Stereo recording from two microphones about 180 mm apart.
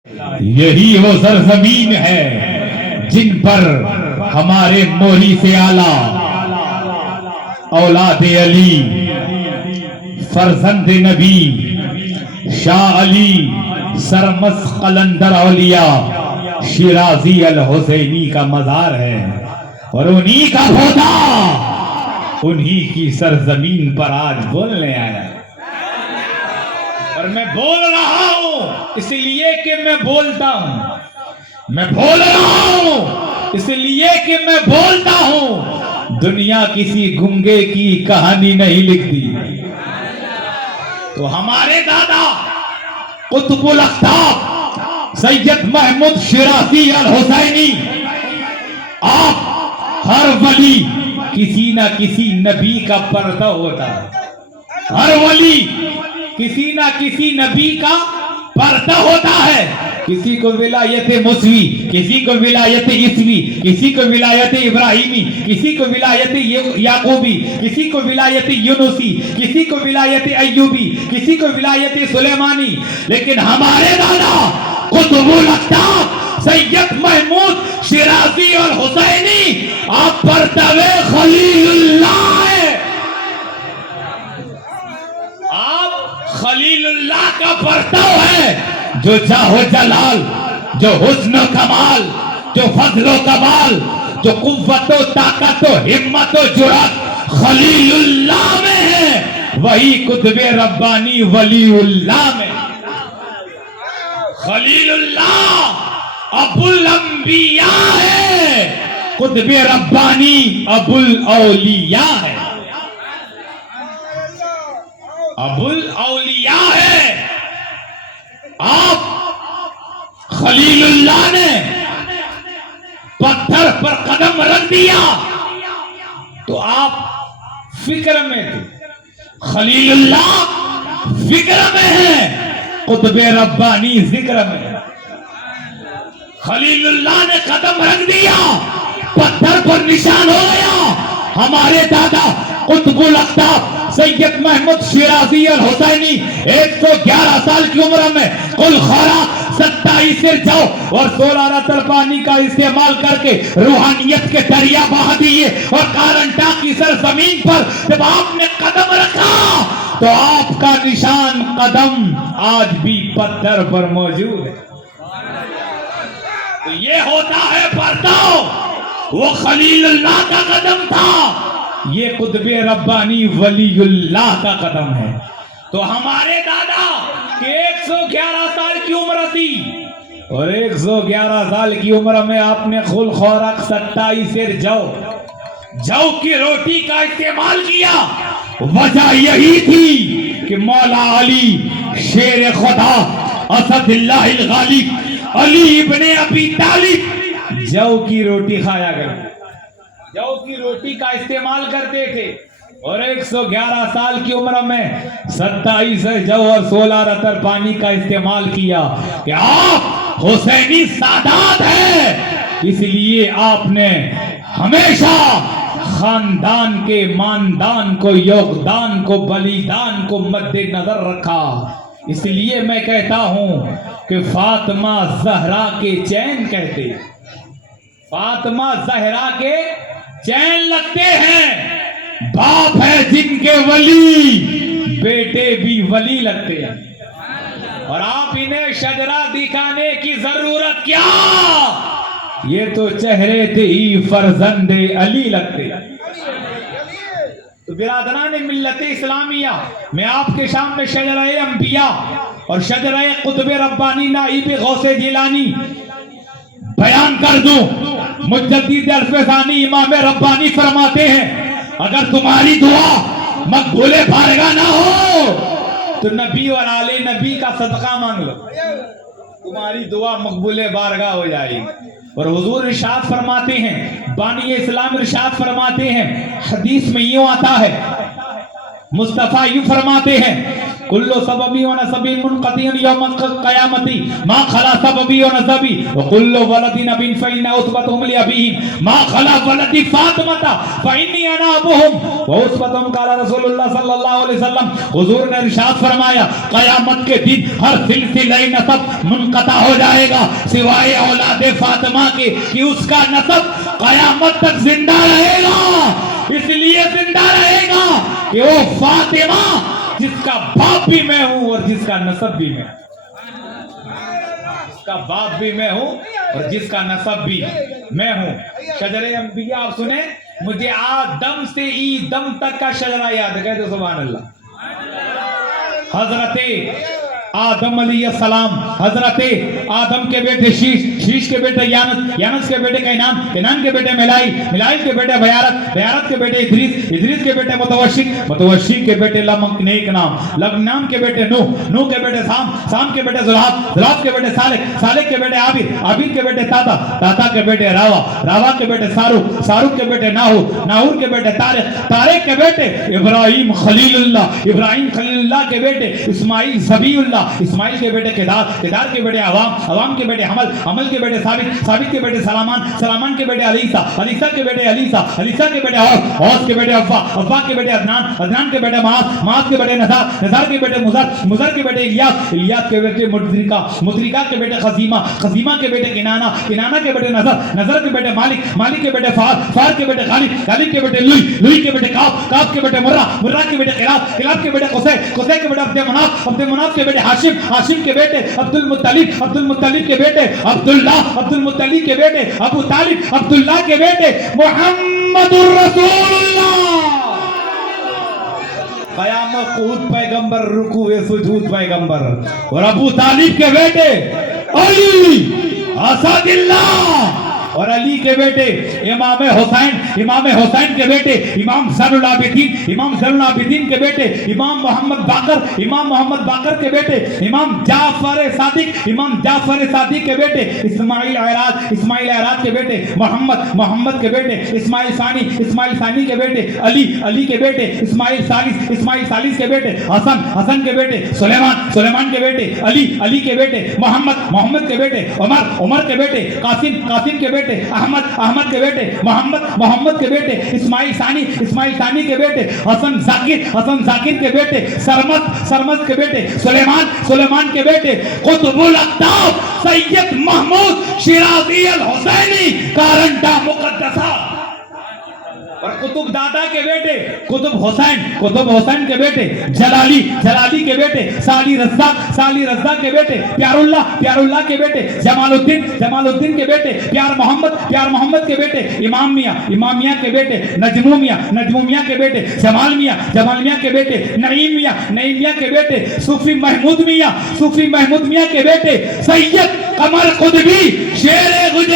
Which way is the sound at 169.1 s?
20° right (ahead or behind).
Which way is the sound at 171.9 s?
25° right (ahead or behind).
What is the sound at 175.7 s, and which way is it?
A man's voice, 25° right (ahead or behind).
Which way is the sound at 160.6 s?
25° right (ahead or behind).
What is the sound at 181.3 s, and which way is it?
A man's voice, 25° right (ahead or behind).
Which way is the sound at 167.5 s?
25° right (ahead or behind).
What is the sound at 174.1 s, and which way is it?
A man's voice, 25° right (ahead or behind).